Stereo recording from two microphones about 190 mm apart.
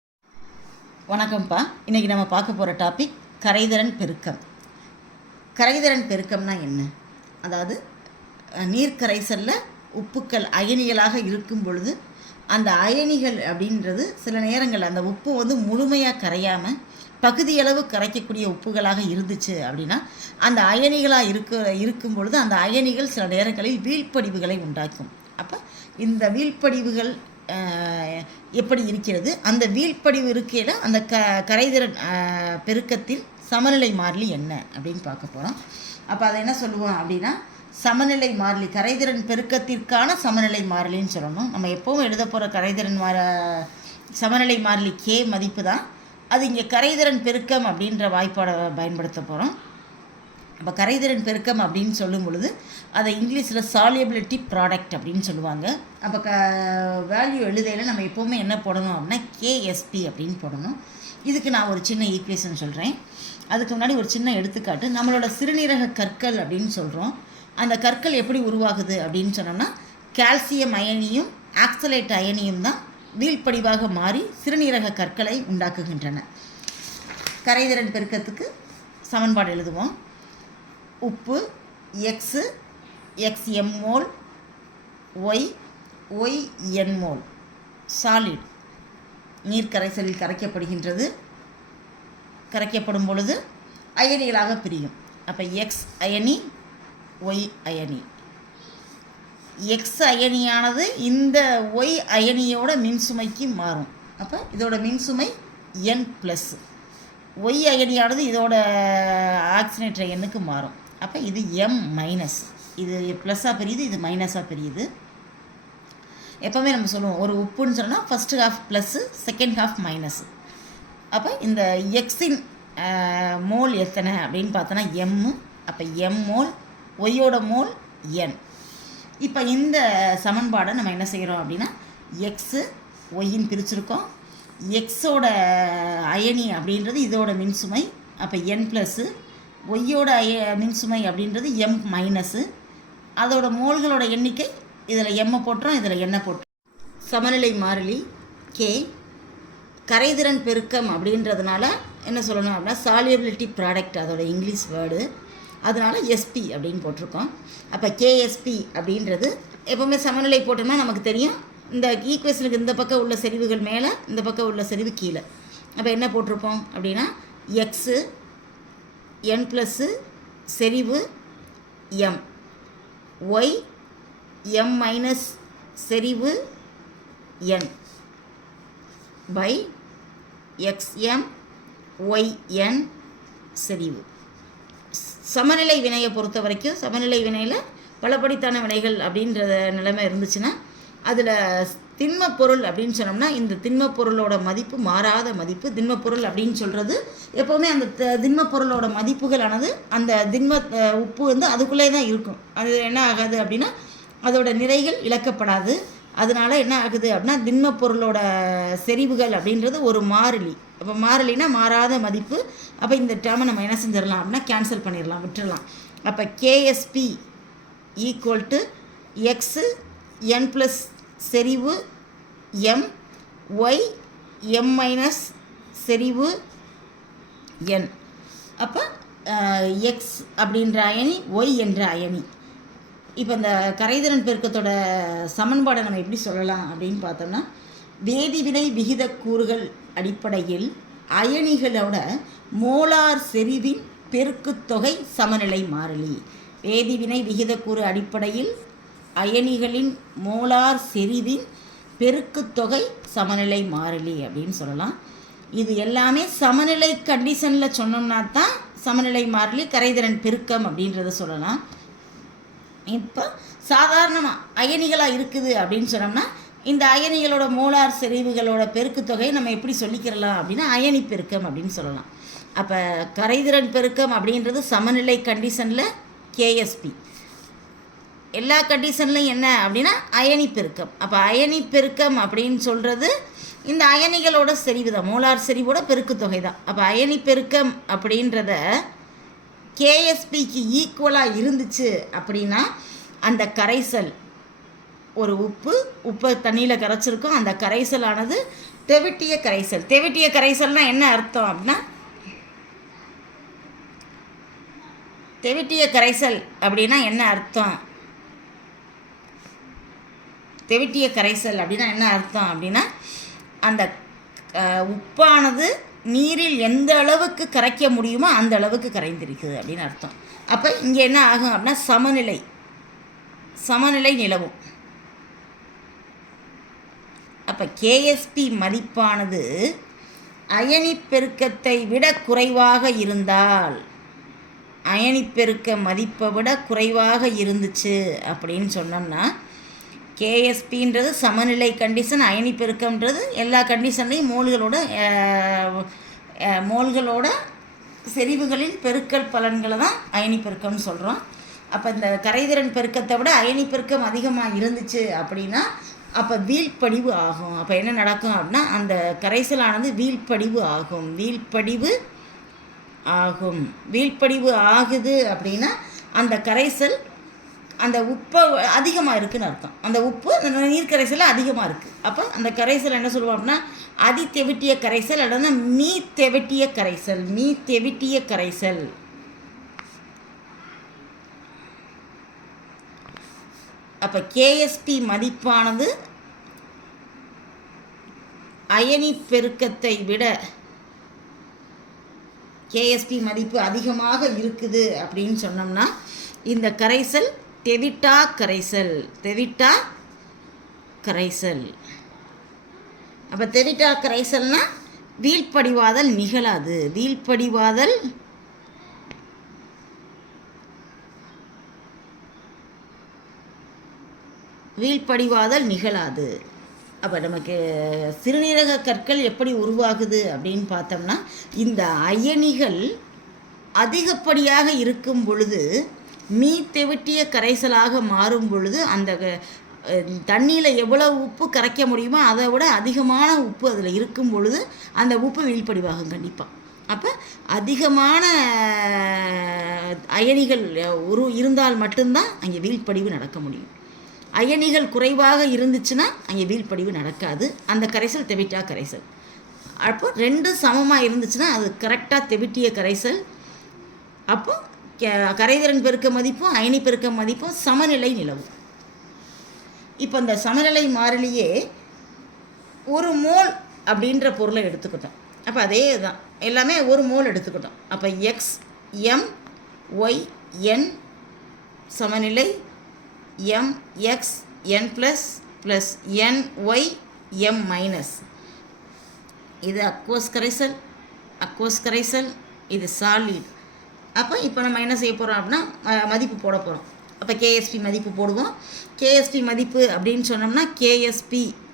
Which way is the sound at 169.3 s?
45° right (ahead or behind).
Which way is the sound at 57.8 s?
45° right (ahead or behind).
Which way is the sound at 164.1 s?
40° right (ahead or behind).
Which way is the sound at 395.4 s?
45° right (ahead or behind).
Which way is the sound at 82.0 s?
40° right (ahead or behind).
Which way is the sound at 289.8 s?
40° right (ahead or behind).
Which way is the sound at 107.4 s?
40° right (ahead or behind).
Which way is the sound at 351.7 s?
45° right (ahead or behind).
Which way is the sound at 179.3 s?
45° right (ahead or behind).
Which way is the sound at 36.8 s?
45° right (ahead or behind).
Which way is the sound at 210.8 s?
35° right (ahead or behind).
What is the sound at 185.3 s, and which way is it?
A woman's voice, 40° right (ahead or behind).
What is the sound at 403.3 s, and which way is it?
A woman's voice, 45° right (ahead or behind).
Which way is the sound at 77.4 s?
40° right (ahead or behind).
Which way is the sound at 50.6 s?
45° right (ahead or behind).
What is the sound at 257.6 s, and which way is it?
A woman's voice, 30° right (ahead or behind).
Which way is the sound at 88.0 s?
40° right (ahead or behind).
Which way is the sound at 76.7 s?
55° right (ahead or behind).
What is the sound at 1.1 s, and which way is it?
Speech, 35° right (ahead or behind).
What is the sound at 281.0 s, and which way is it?
A woman's voice, 40° right (ahead or behind).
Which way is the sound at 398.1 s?
40° right (ahead or behind).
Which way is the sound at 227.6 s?
35° right (ahead or behind).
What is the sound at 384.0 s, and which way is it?
A woman's voice, 40° right (ahead or behind).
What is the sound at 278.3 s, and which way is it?
A woman's voice, 45° right (ahead or behind).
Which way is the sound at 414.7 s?
45° right (ahead or behind).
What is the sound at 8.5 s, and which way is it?
A woman's voice, 50° right (ahead or behind).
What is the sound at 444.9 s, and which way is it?
A woman's voice, 45° right (ahead or behind).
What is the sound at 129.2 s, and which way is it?
Speech, 35° right (ahead or behind).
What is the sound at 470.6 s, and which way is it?
A woman's voice, 50° right (ahead or behind).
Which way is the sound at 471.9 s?
50° right (ahead or behind).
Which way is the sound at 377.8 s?
40° right (ahead or behind).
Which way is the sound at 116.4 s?
40° right (ahead or behind).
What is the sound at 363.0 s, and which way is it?
A woman's voice, 45° right (ahead or behind).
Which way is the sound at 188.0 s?
40° right (ahead or behind).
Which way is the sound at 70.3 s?
40° right (ahead or behind).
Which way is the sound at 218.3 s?
40° right (ahead or behind).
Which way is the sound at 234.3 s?
25° right (ahead or behind).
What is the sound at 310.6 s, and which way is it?
A woman's voice, 45° right (ahead or behind).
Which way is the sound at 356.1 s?
50° right (ahead or behind).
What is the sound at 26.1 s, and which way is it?
A woman's voice, 55° right (ahead or behind).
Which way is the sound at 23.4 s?
50° right (ahead or behind).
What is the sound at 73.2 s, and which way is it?
A woman's voice, 40° right (ahead or behind).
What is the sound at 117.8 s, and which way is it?
Speech, 40° right (ahead or behind).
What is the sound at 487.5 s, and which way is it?
A woman's voice, 55° right (ahead or behind).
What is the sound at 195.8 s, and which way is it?
Speech, 45° right (ahead or behind).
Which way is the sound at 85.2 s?
40° right (ahead or behind).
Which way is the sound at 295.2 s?
35° right (ahead or behind).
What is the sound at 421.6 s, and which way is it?
A woman's voice, 40° right (ahead or behind).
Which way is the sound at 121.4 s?
40° right (ahead or behind).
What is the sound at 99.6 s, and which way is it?
A woman's voice, 40° right (ahead or behind).